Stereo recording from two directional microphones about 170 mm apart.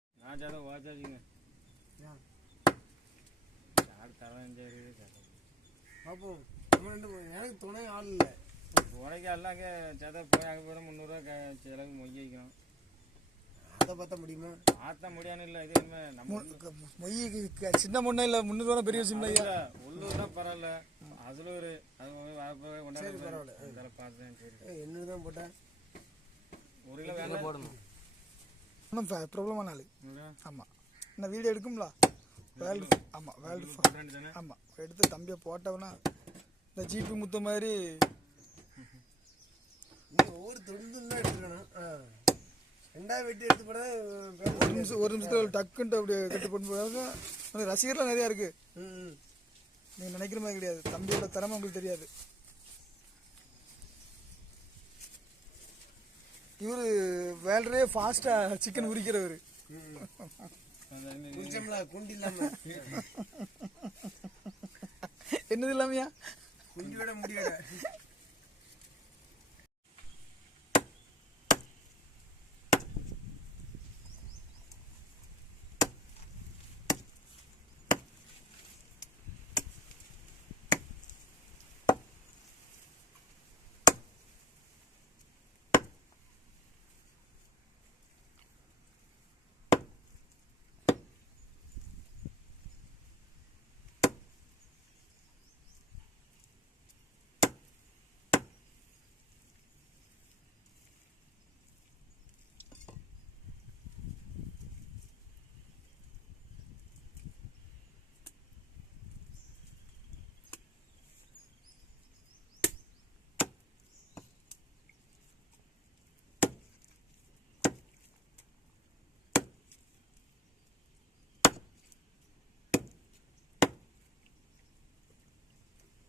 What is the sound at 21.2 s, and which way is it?
Speech, 45° right (ahead or behind).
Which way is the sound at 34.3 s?
5° left (ahead or behind).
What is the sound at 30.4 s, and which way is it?
Speech, 10° left (ahead or behind).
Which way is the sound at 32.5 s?
10° left (ahead or behind).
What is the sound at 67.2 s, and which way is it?
Speech, 15° right (ahead or behind).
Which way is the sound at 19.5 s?
45° right (ahead or behind).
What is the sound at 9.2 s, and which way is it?
Speech, 50° right (ahead or behind).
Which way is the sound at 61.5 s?
65° left (ahead or behind).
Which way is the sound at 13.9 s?
25° right (ahead or behind).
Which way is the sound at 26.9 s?
55° right (ahead or behind).